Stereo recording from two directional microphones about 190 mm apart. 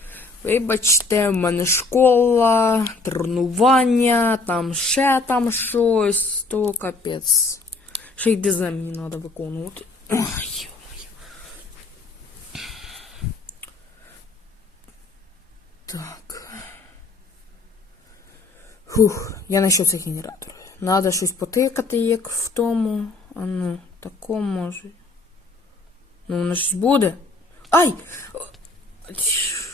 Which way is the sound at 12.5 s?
Centre (ahead or behind).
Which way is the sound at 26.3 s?
Centre (ahead or behind).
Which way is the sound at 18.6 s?
15° left (ahead or behind).